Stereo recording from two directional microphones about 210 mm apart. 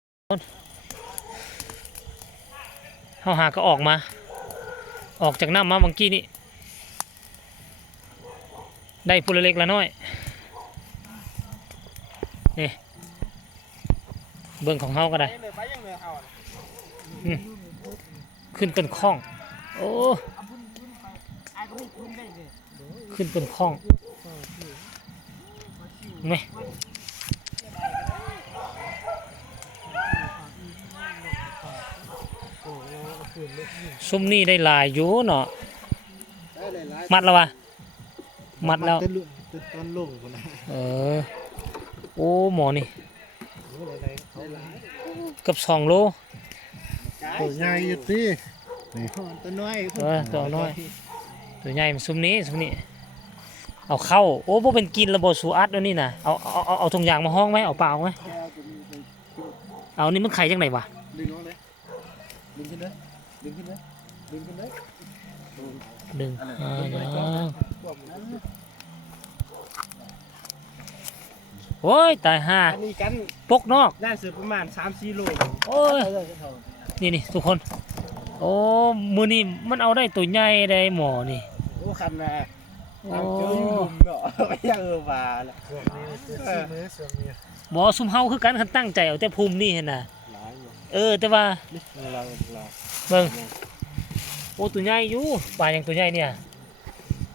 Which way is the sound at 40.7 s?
25° left (ahead or behind).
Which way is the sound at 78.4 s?
30° left (ahead or behind).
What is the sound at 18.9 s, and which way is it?
Speech, 25° left (ahead or behind).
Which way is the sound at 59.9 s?
25° left (ahead or behind).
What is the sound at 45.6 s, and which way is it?
Speech, 20° left (ahead or behind).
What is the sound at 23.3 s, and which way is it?
Speech, 25° left (ahead or behind).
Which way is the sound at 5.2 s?
15° left (ahead or behind).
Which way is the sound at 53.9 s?
15° left (ahead or behind).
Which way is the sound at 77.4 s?
25° left (ahead or behind).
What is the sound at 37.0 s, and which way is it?
Speech, 20° left (ahead or behind).